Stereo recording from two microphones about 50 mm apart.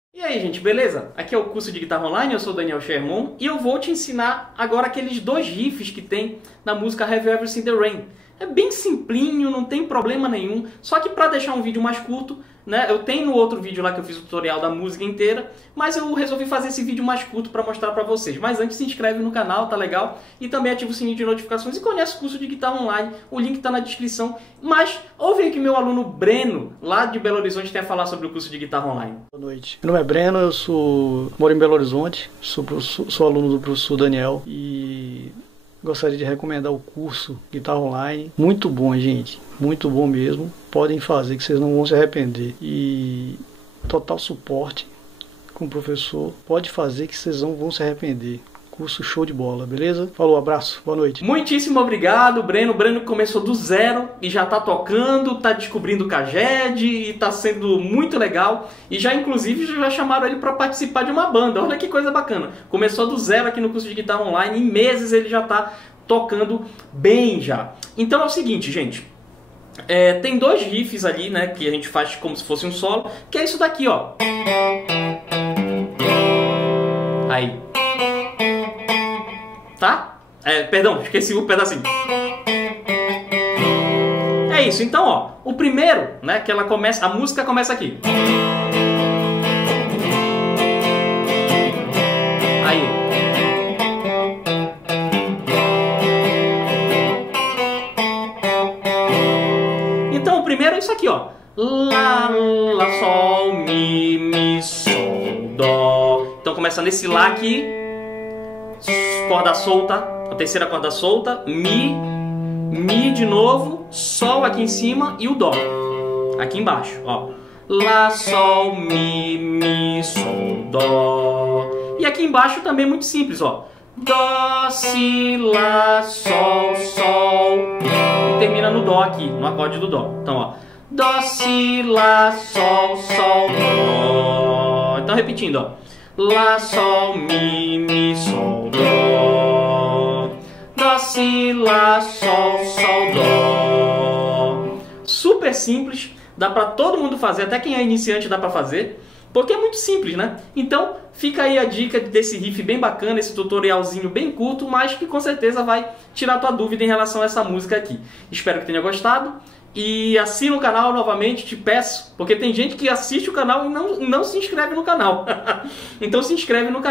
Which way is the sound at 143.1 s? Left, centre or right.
Left.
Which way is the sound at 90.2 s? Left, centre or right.
Left.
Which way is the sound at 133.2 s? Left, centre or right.
Left.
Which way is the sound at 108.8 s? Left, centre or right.
Centre.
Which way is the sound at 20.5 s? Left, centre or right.
Centre.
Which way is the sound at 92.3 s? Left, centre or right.
Left.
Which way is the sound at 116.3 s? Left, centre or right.
Centre.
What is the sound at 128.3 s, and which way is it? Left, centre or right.
Speech, left.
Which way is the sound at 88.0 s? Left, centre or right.
Left.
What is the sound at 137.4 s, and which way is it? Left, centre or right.
Music, centre.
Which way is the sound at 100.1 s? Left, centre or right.
Centre.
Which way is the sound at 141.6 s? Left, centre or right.
Left.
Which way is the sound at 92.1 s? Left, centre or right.
Left.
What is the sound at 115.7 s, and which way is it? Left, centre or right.
Music, left.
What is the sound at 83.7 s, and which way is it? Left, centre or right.
Music, left.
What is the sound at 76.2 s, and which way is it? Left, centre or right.
Music, left.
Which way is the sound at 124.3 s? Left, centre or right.
Centre.